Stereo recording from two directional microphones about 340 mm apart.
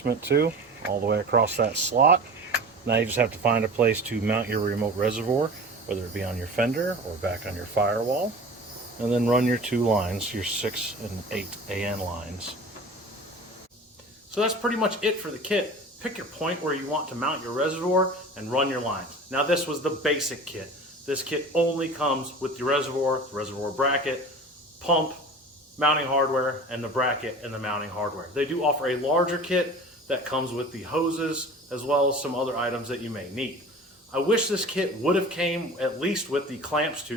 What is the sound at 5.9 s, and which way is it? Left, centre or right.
Speech, centre.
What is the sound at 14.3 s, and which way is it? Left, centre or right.
Speech, centre.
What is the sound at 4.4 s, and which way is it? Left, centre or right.
Speech, right.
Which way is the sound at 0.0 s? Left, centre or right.
Right.